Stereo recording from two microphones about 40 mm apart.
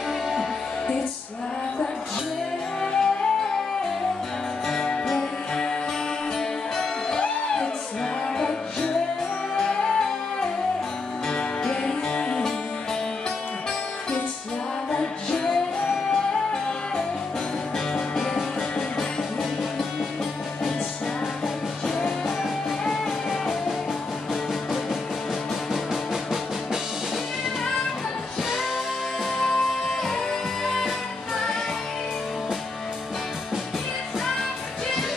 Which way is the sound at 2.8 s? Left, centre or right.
Centre.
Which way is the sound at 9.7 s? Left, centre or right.
Left.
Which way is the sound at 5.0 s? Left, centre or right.
Centre.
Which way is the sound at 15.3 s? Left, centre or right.
Centre.